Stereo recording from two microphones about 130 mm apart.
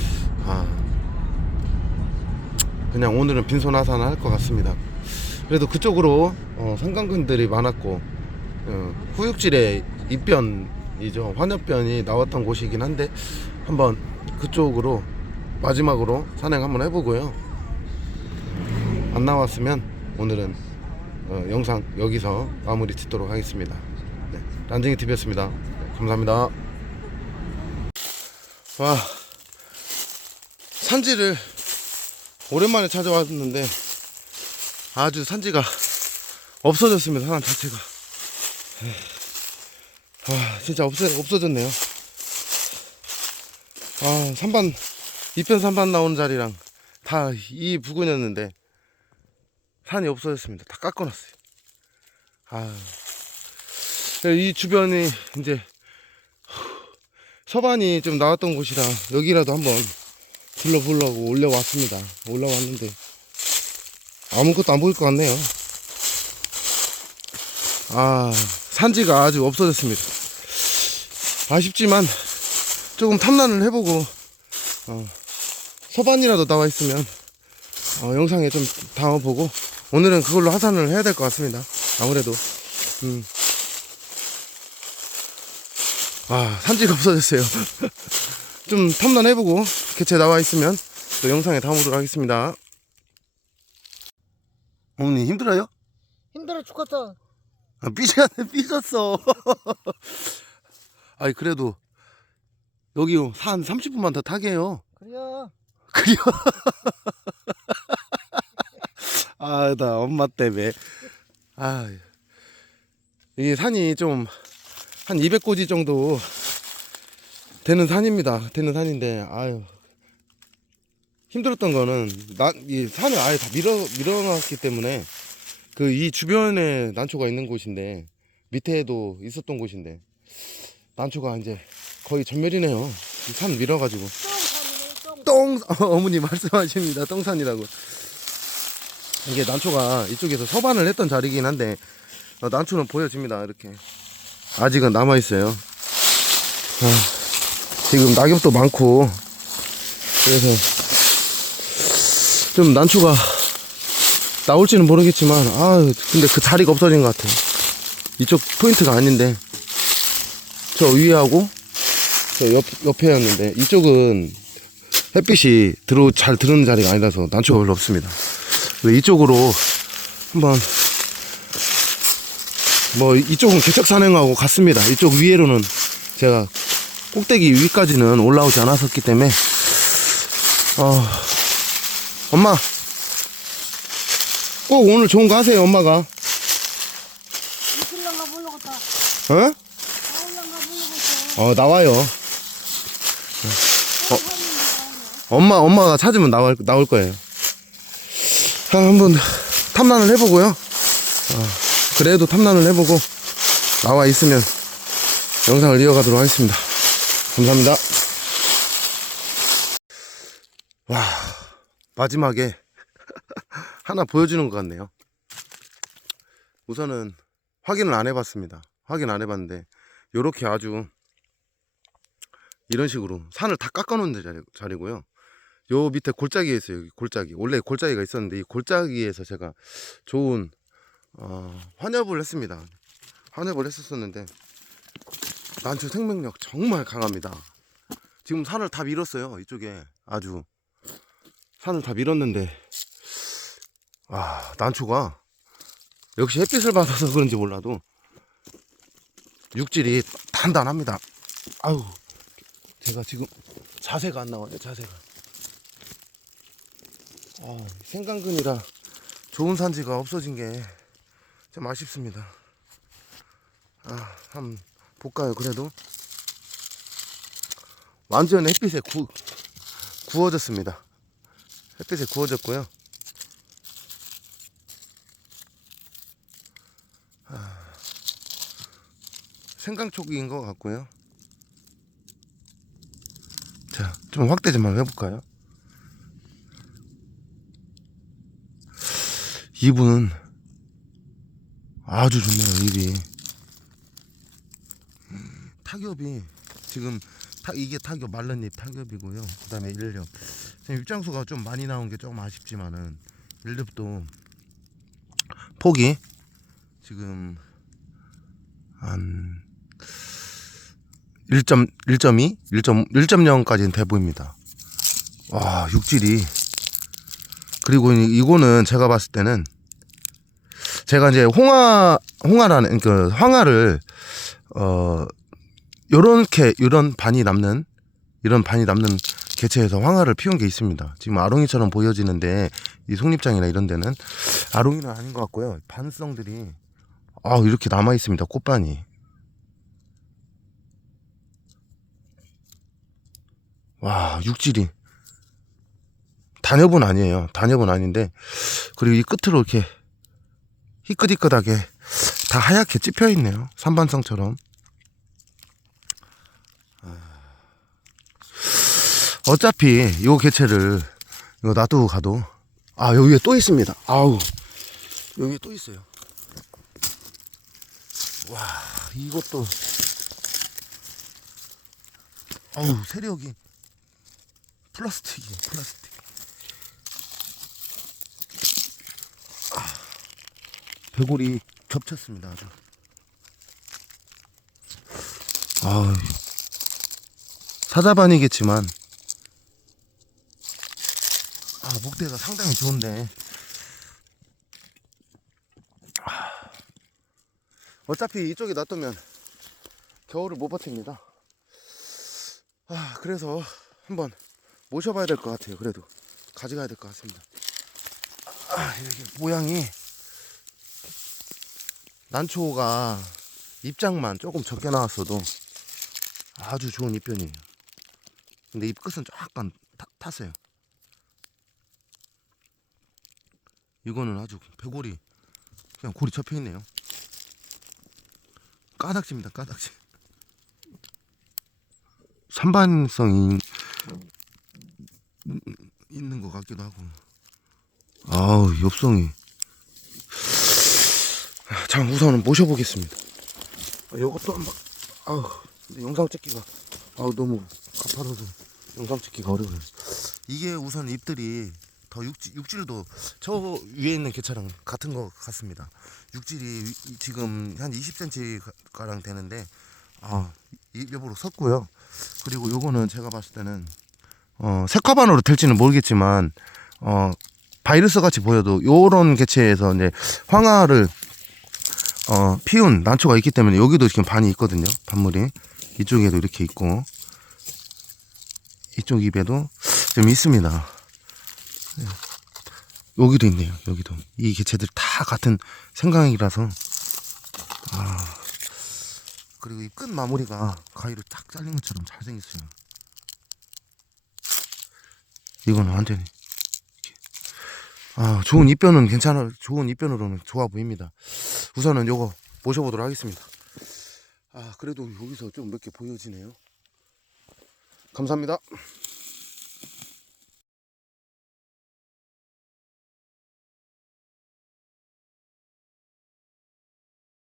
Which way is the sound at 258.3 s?
40° right (ahead or behind).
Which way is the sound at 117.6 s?
50° right (ahead or behind).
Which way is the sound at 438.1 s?
5° left (ahead or behind).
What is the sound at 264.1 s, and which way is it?
Speech, 10° right (ahead or behind).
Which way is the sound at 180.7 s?
25° right (ahead or behind).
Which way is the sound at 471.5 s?
35° right (ahead or behind).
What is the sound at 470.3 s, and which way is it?
Speech, 25° right (ahead or behind).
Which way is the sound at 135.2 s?
25° right (ahead or behind).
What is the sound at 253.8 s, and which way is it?
Speech, 50° right (ahead or behind).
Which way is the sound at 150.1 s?
10° right (ahead or behind).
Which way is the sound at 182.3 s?
20° right (ahead or behind).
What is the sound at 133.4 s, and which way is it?
A man's voice, 60° right (ahead or behind).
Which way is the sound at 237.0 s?
5° right (ahead or behind).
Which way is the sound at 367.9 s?
Centre (ahead or behind).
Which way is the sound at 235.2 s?
20° right (ahead or behind).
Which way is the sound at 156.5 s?
15° right (ahead or behind).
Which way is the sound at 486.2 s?
15° right (ahead or behind).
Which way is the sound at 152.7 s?
45° right (ahead or behind).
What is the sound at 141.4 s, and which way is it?
Speech, 25° right (ahead or behind).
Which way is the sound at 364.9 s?
35° right (ahead or behind).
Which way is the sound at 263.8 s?
20° right (ahead or behind).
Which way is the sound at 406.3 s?
Centre (ahead or behind).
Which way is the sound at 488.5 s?
40° right (ahead or behind).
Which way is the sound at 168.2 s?
10° left (ahead or behind).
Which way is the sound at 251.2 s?
5° right (ahead or behind).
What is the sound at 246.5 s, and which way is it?
Speech, 40° right (ahead or behind).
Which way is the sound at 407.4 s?
55° right (ahead or behind).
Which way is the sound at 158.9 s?
35° right (ahead or behind).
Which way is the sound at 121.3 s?
60° right (ahead or behind).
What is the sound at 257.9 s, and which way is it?
Speech, 70° right (ahead or behind).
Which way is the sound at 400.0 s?
35° right (ahead or behind).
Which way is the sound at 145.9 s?
5° left (ahead or behind).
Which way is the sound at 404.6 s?
15° right (ahead or behind).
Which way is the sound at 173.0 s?
65° right (ahead or behind).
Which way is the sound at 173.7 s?
65° right (ahead or behind).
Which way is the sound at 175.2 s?
70° right (ahead or behind).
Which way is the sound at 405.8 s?
20° left (ahead or behind).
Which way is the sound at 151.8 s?
35° right (ahead or behind).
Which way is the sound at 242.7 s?
40° right (ahead or behind).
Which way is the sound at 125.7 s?
70° right (ahead or behind).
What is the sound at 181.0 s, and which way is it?
Speech, 45° right (ahead or behind).